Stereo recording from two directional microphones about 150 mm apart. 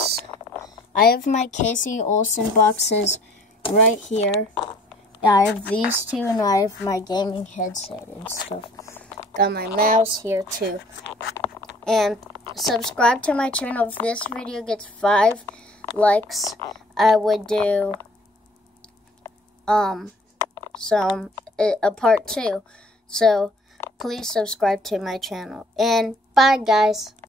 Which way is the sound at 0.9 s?
75° left (ahead or behind).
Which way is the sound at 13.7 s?
10° left (ahead or behind).